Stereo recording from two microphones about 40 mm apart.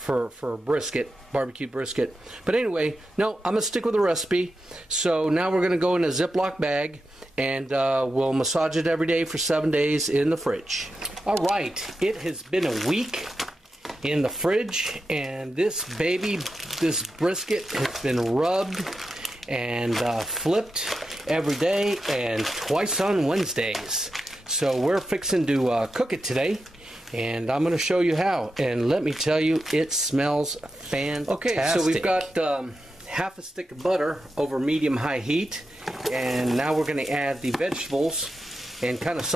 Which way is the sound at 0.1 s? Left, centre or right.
Right.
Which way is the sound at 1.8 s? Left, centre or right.
Centre.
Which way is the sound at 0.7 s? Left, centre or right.
Centre.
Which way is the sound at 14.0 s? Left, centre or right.
Centre.